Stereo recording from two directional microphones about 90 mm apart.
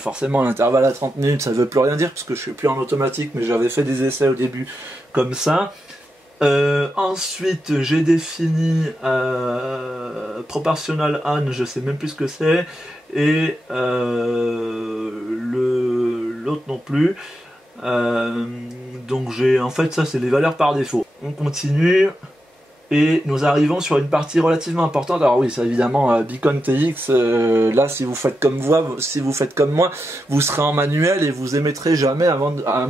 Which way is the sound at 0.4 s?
25° right (ahead or behind).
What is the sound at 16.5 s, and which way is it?
Speech, 5° right (ahead or behind).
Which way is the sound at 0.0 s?
10° right (ahead or behind).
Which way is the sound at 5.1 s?
10° right (ahead or behind).